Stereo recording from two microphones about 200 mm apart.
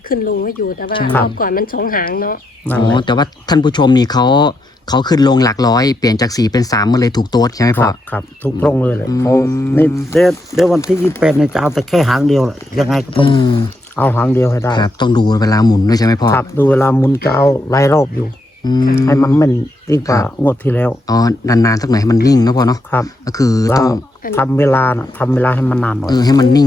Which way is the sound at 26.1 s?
20° left (ahead or behind).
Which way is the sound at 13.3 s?
20° left (ahead or behind).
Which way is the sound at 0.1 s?
45° left (ahead or behind).